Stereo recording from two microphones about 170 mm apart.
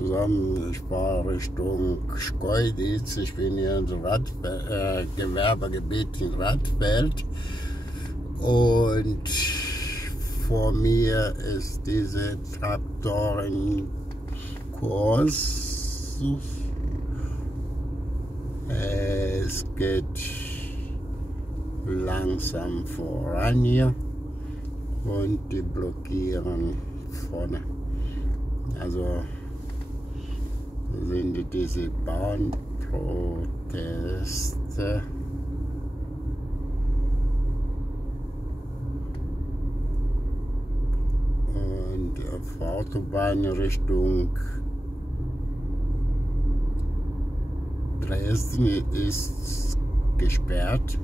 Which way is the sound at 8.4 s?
25° left (ahead or behind).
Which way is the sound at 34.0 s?
15° left (ahead or behind).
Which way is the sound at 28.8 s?
15° left (ahead or behind).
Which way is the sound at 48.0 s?
15° left (ahead or behind).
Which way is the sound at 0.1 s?
20° left (ahead or behind).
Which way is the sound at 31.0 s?
15° left (ahead or behind).